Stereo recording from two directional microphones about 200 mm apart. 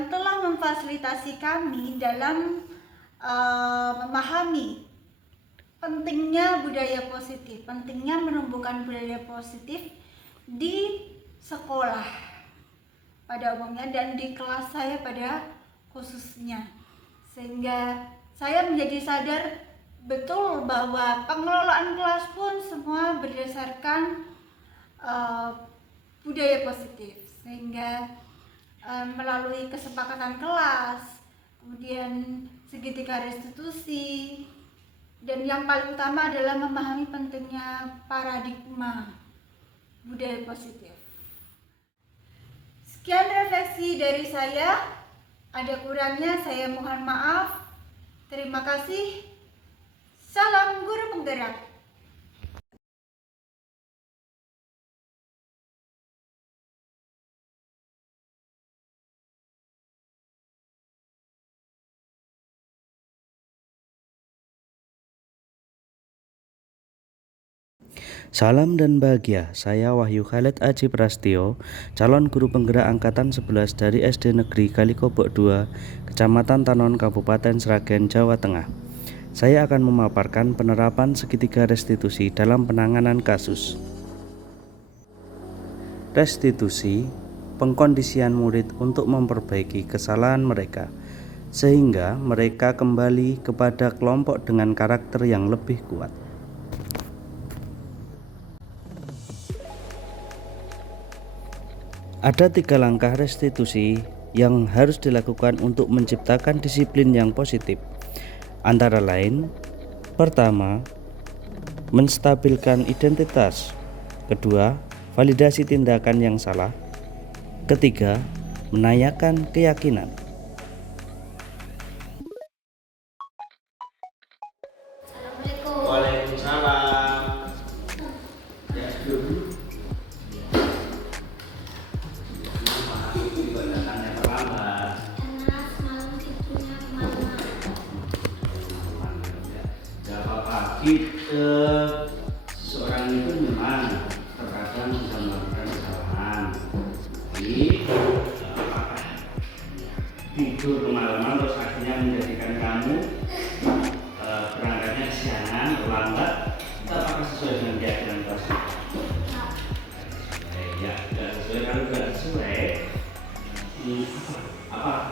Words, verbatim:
telah memfasilitasi kami dalam uh, memahami pentingnya budaya positif, pentingnya menumbuhkan budaya positif di sekolah pada umumnya dan di kelas saya pada khususnya, sehingga saya menjadi sadar betul bahwa pengelolaan kelas pun semua berdasarkan uh, budaya positif, sehingga uh, melalui kesepakatan kelas, kemudian segitiga restitusi, dan yang paling utama adalah memahami pentingnya paradigma budaya positif. Sekian refleksi dari saya, ada kurangnya saya mohon maaf. Terima kasih. Salam guru penggerak. Salam dan bahagia, saya Wahyu Khalid Aji Prastio, calon guru penggerak angkatan sebelas dari S D Negeri Kalikobok dua, Kecamatan Tanon, Kabupaten Sragen, Jawa Tengah. Saya akan memaparkan penerapan segitiga restitusi dalam penanganan kasus. Restitusi, pengkondisian murid untuk memperbaiki kesalahan mereka, sehingga mereka kembali kepada kelompok dengan karakter yang lebih kuat. Ada tiga langkah restitusi yang harus dilakukan untuk menciptakan disiplin yang positif. Antara lain, pertama, menstabilkan identitas. Kedua, validasi tindakan yang salah. Ketiga, menanyakan keyakinan. Assalamualaikum. Waalaikumsalam. Ya, dulu. Uh, seorang itu memang terkadang bisa melakukan kesalahan, jadi uh, apakah tidur kemalaman terus akhirnya menjadikan kamu uh, berangkatnya kesiangan, terlambat, itu apakah sesuai dengan keyakinan kelas? Ya, tidak sesuai. Kalau tidak sesuai, hmm, apa?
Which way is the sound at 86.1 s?
15° right (ahead or behind).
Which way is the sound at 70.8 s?
55° right (ahead or behind).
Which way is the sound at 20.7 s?
Centre (ahead or behind).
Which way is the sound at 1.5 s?
Centre (ahead or behind).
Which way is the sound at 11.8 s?
Centre (ahead or behind).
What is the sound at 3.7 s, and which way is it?
Speech, centre (ahead or behind).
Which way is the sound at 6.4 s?
Centre (ahead or behind).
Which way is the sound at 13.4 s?
Centre (ahead or behind).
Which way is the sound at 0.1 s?
Centre (ahead or behind).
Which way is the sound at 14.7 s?
20° left (ahead or behind).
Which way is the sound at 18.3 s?
Centre (ahead or behind).